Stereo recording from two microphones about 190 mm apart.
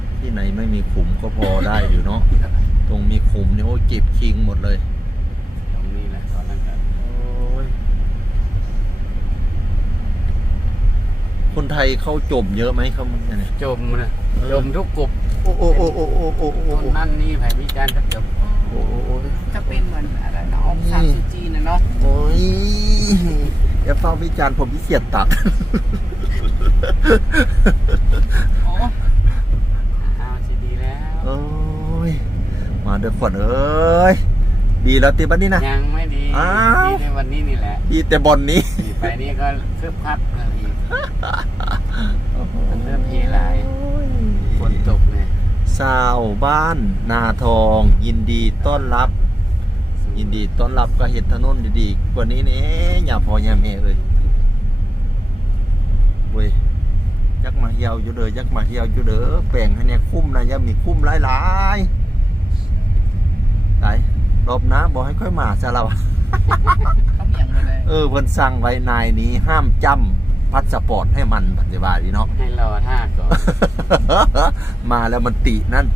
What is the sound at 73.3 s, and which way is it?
Speech, 15° right (ahead or behind).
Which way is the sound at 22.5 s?
15° right (ahead or behind).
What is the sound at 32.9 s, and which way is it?
A man's voice, 15° right (ahead or behind).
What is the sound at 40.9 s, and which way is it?
Speech, 20° right (ahead or behind).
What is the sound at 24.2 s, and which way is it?
A man's voice, 20° right (ahead or behind).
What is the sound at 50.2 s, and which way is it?
Speech, 25° right (ahead or behind).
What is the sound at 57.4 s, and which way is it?
Speech, 15° right (ahead or behind).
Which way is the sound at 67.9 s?
15° right (ahead or behind).